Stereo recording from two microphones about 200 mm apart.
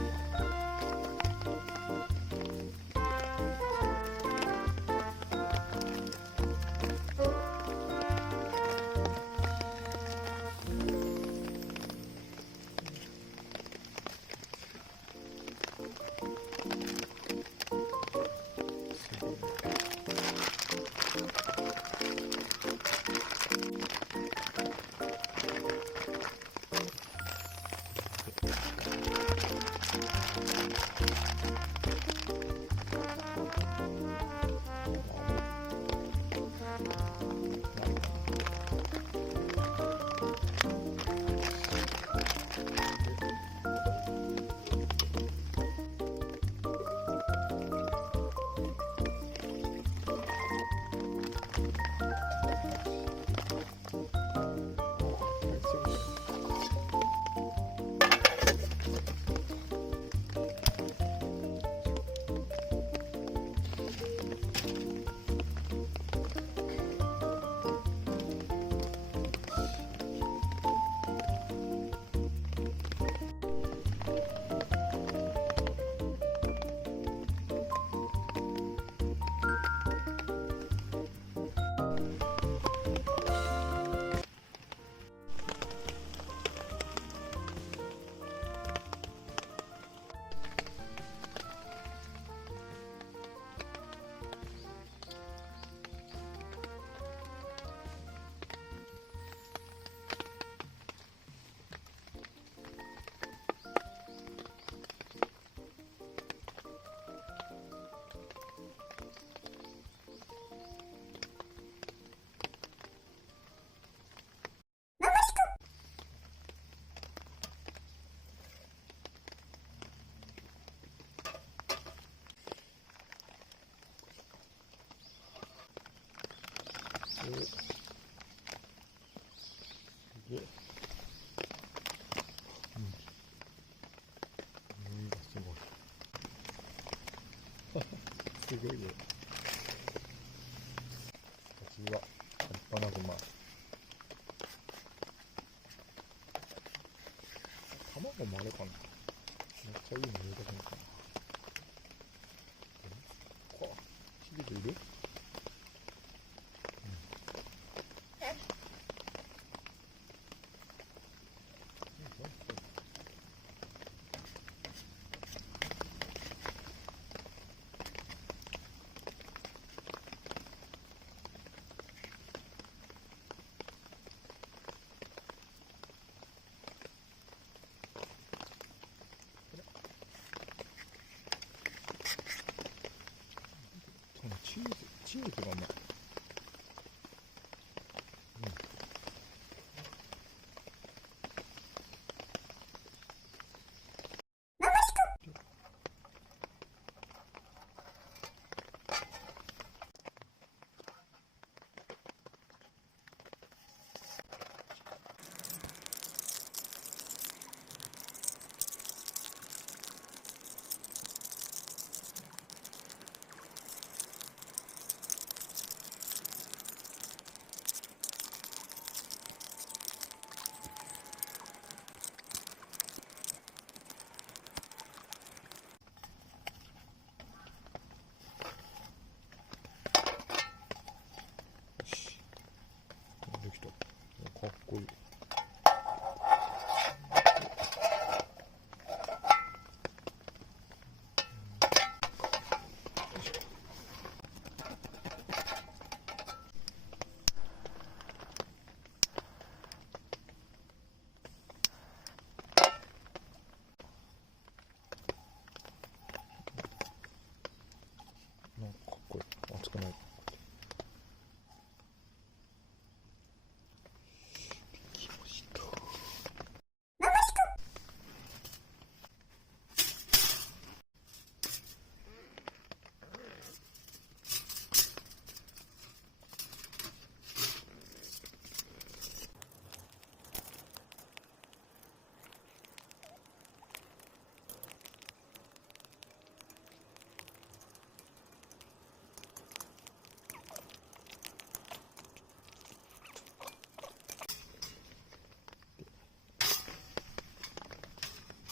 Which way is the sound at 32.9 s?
Centre (ahead or behind).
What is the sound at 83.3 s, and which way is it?
Music, centre (ahead or behind).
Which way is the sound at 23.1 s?
15° left (ahead or behind).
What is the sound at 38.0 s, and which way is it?
Music, 5° right (ahead or behind).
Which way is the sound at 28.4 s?
10° right (ahead or behind).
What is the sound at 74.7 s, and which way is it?
Music, 5° left (ahead or behind).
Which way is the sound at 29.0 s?
Centre (ahead or behind).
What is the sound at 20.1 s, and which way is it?
Music, centre (ahead or behind).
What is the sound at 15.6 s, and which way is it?
Music, 45° left (ahead or behind).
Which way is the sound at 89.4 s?
5° left (ahead or behind).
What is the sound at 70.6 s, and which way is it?
Music, centre (ahead or behind).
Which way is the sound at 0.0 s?
Centre (ahead or behind).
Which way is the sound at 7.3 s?
5° left (ahead or behind).